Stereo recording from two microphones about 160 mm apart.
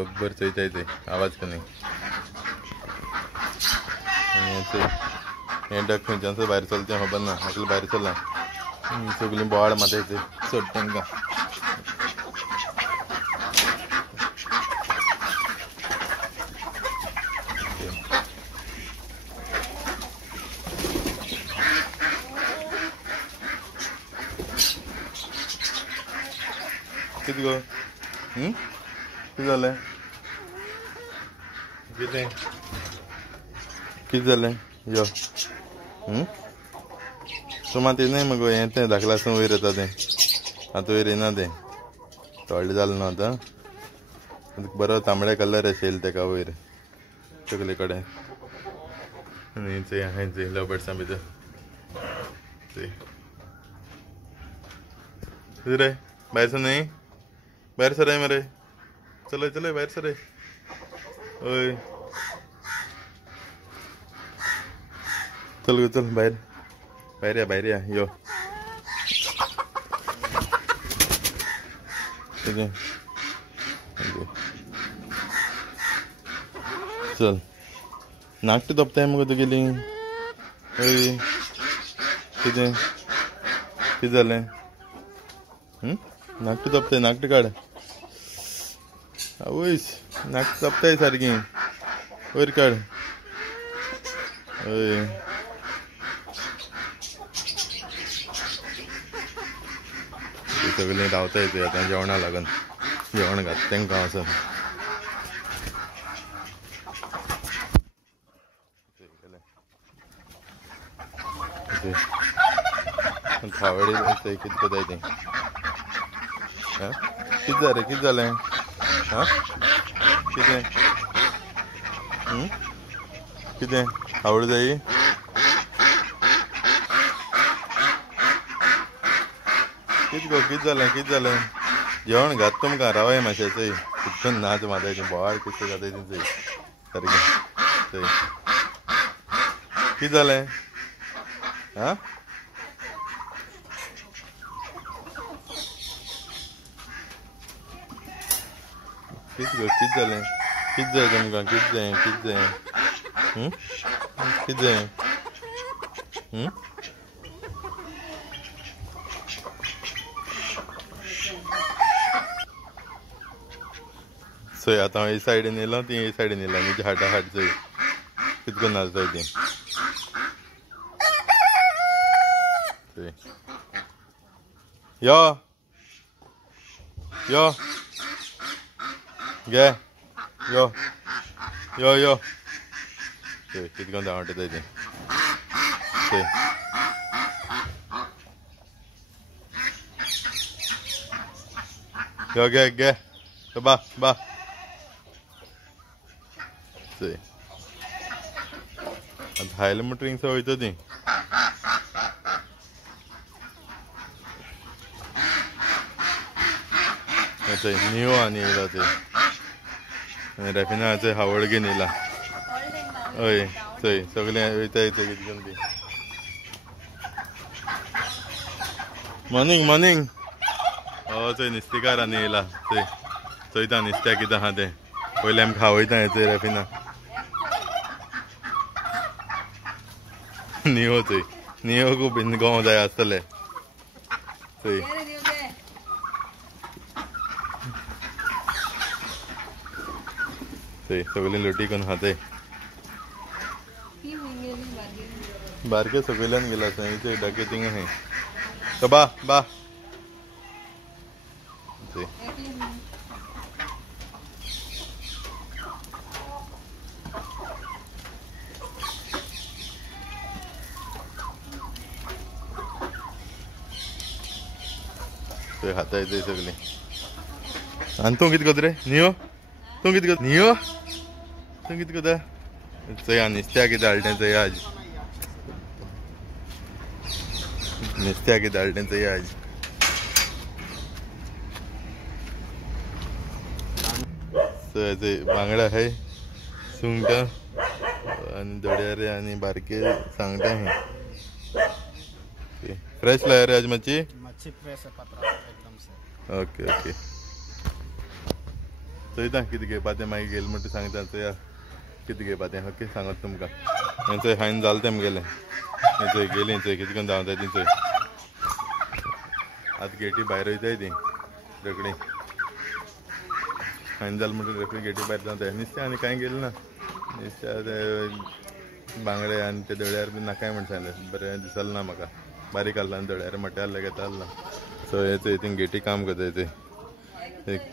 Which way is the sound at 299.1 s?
10° right (ahead or behind).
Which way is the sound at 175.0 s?
10° right (ahead or behind).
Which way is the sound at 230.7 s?
5° right (ahead or behind).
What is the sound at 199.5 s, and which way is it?
Speech, 5° right (ahead or behind).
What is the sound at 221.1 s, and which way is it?
Fowl, 5° right (ahead or behind).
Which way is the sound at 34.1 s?
10° right (ahead or behind).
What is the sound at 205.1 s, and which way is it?
Duck, 40° left (ahead or behind).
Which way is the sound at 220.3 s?
40° right (ahead or behind).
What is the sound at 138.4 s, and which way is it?
Duck, centre (ahead or behind).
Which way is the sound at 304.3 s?
5° right (ahead or behind).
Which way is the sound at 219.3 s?
35° right (ahead or behind).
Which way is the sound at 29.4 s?
20° left (ahead or behind).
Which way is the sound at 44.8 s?
15° right (ahead or behind).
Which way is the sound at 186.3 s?
15° left (ahead or behind).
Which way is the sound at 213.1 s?
5° right (ahead or behind).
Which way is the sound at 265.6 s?
5° left (ahead or behind).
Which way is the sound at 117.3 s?
30° right (ahead or behind).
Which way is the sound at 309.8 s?
15° right (ahead or behind).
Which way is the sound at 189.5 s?
70° right (ahead or behind).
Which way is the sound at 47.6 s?
15° right (ahead or behind).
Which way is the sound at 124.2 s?
15° right (ahead or behind).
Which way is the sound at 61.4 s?
5° right (ahead or behind).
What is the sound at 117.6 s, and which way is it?
Speech, 10° right (ahead or behind).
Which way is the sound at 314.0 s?
15° right (ahead or behind).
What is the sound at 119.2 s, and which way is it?
Fowl, 35° right (ahead or behind).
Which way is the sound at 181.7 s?
10° right (ahead or behind).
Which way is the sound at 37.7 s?
15° right (ahead or behind).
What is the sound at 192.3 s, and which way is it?
Speech, 10° right (ahead or behind).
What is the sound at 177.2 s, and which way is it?
Speech, 10° right (ahead or behind).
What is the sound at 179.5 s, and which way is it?
A man's voice, 10° right (ahead or behind).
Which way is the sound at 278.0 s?
15° right (ahead or behind).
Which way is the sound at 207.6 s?
5° right (ahead or behind).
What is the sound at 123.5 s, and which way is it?
Fowl, 10° right (ahead or behind).